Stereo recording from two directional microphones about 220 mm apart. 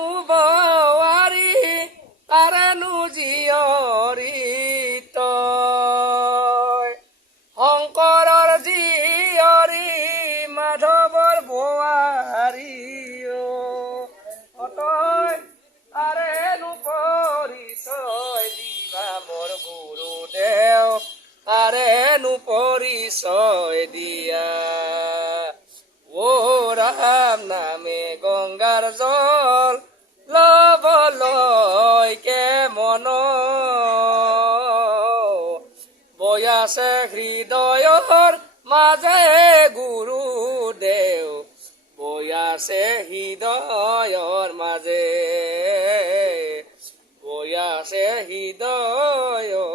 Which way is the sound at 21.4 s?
20° right (ahead or behind).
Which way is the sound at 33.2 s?
25° right (ahead or behind).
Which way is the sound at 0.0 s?
20° right (ahead or behind).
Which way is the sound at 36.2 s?
20° right (ahead or behind).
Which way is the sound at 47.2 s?
20° right (ahead or behind).